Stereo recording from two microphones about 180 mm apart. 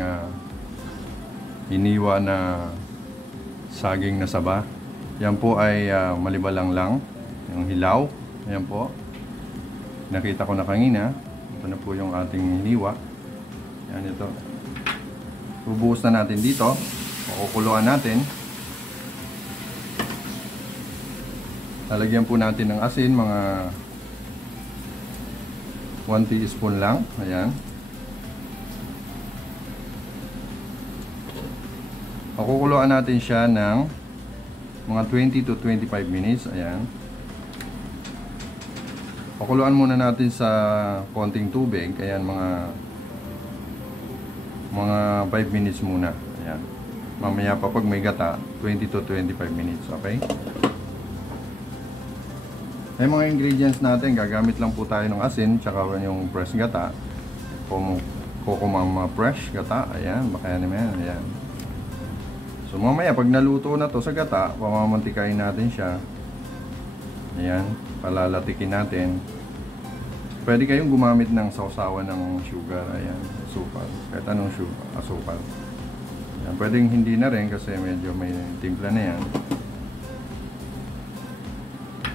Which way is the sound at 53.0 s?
25° left (ahead or behind).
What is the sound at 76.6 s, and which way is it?
A man's voice, 15° right (ahead or behind).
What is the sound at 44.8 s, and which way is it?
Speech, 10° right (ahead or behind).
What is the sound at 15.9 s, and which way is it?
Speech, 10° right (ahead or behind).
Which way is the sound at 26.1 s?
20° right (ahead or behind).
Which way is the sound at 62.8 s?
5° right (ahead or behind).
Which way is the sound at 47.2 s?
Centre (ahead or behind).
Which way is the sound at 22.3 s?
5° left (ahead or behind).